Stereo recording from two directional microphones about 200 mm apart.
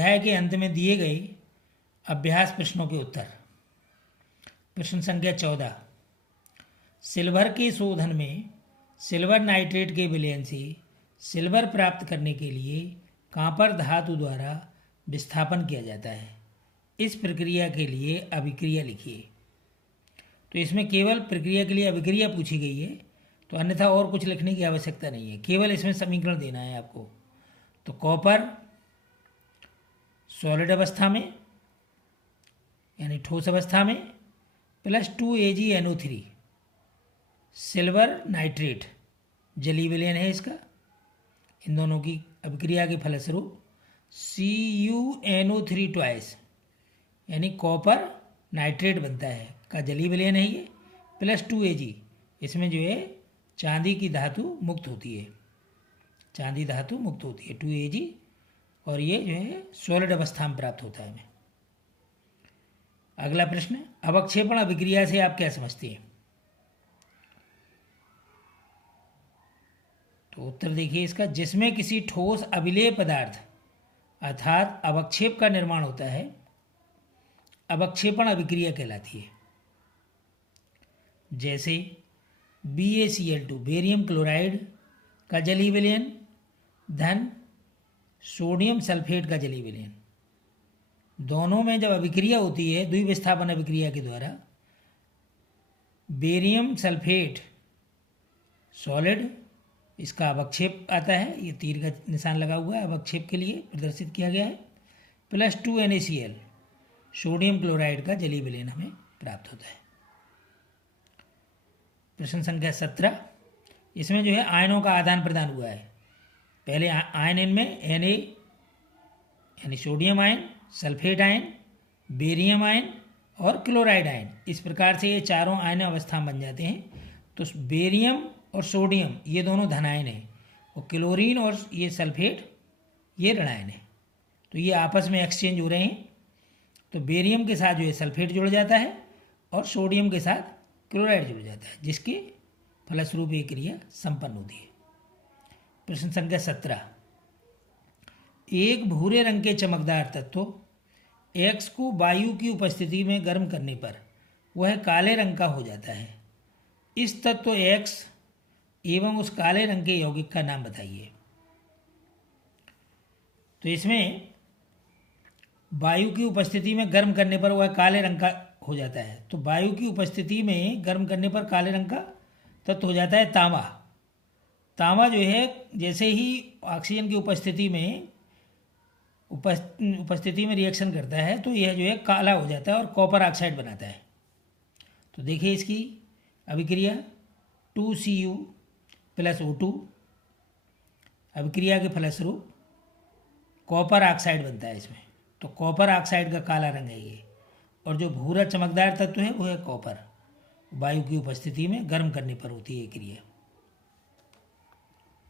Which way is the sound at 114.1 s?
45° left (ahead or behind).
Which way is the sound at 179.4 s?
40° left (ahead or behind).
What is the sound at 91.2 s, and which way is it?
Speech, 45° left (ahead or behind).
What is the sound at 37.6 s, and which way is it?
Speech, 45° left (ahead or behind).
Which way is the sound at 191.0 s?
45° left (ahead or behind).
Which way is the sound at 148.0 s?
45° left (ahead or behind).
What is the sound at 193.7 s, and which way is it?
A man's voice, 40° left (ahead or behind).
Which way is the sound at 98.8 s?
45° left (ahead or behind).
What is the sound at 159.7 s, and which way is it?
Speech, 45° left (ahead or behind).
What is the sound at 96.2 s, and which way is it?
Speech, 45° left (ahead or behind).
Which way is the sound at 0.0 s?
45° left (ahead or behind).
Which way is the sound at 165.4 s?
40° left (ahead or behind).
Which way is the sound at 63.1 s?
45° left (ahead or behind).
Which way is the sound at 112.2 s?
45° left (ahead or behind).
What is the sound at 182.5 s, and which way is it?
A man's voice, 40° left (ahead or behind).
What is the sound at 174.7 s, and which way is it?
A man's voice, 40° left (ahead or behind).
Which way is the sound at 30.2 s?
40° left (ahead or behind).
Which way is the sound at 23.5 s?
45° left (ahead or behind).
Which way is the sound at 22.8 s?
45° left (ahead or behind).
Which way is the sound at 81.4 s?
45° left (ahead or behind).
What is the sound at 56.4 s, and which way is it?
Speech, 45° left (ahead or behind).